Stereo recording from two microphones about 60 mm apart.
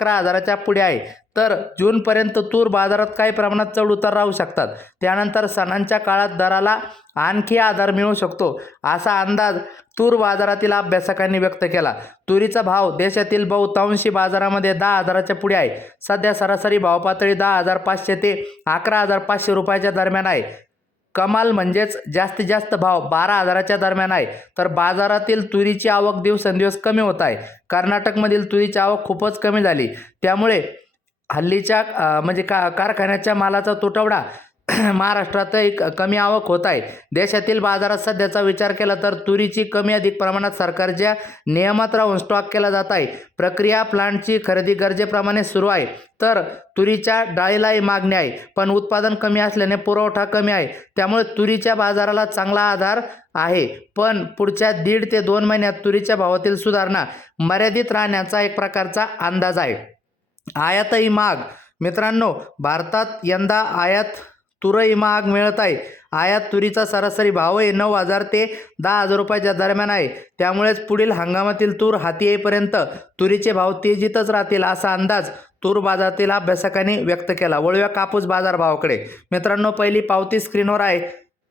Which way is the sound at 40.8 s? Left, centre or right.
Left.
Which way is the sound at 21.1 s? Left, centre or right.
Left.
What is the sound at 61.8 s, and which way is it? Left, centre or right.
A man's voice, left.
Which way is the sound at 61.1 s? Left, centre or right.
Left.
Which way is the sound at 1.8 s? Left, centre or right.
Left.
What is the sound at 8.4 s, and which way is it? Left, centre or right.
Speech, left.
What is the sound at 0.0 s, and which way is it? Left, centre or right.
Speech, left.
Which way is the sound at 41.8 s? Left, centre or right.
Left.